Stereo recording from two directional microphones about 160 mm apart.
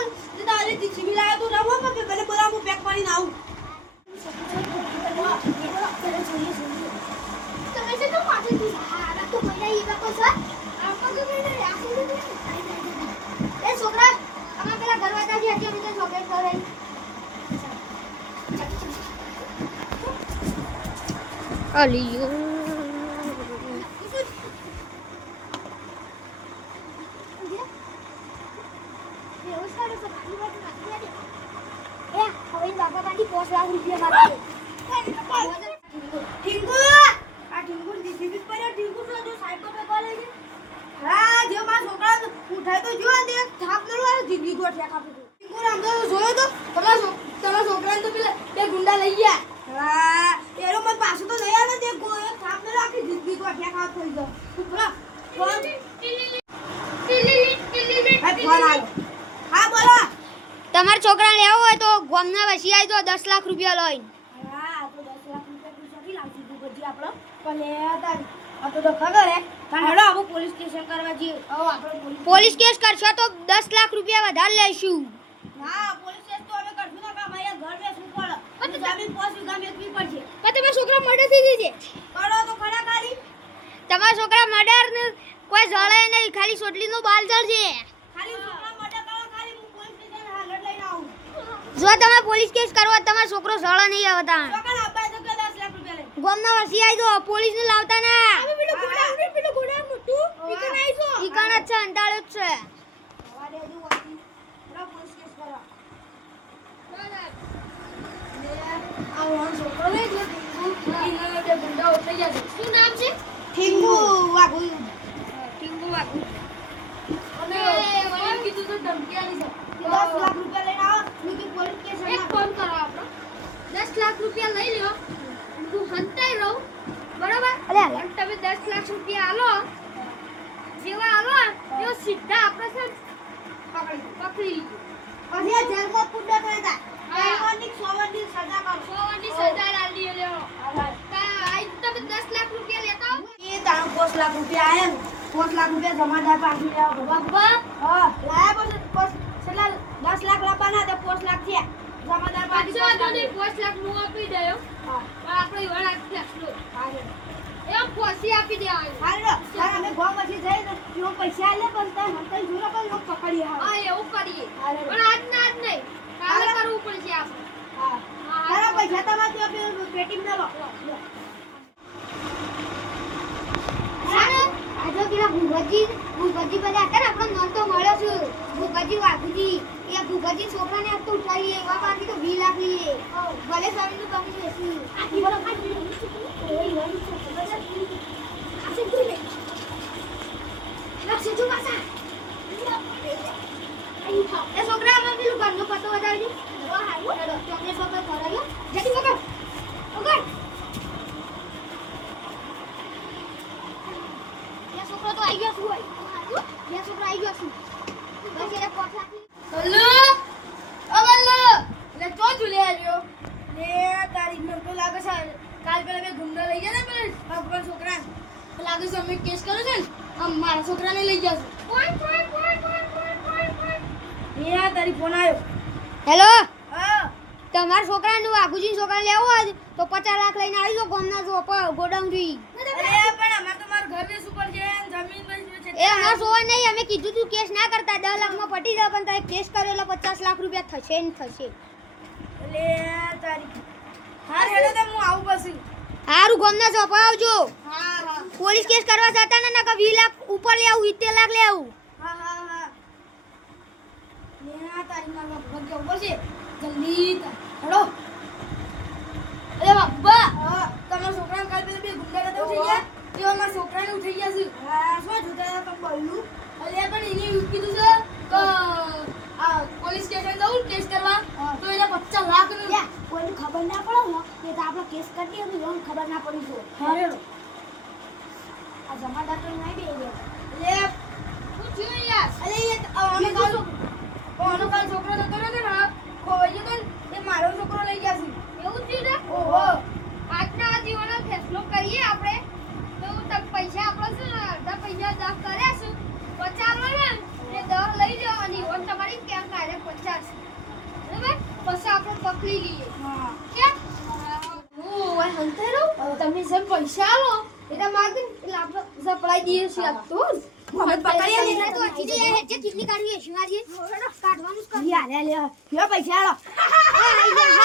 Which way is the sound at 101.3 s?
15° left (ahead or behind).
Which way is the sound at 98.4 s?
55° left (ahead or behind).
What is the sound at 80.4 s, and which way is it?
Speech, 60° left (ahead or behind).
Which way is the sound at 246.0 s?
5° left (ahead or behind).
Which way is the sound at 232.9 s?
5° right (ahead or behind).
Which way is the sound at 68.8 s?
5° right (ahead or behind).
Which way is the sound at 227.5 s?
5° left (ahead or behind).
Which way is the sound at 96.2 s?
20° left (ahead or behind).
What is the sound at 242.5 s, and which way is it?
Child singing, 5° left (ahead or behind).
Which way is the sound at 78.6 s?
25° left (ahead or behind).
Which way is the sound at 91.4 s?
30° left (ahead or behind).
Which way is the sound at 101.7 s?
5° left (ahead or behind).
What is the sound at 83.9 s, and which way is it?
A woman's voice, 5° left (ahead or behind).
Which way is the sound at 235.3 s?
Centre (ahead or behind).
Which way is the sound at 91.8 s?
5° left (ahead or behind).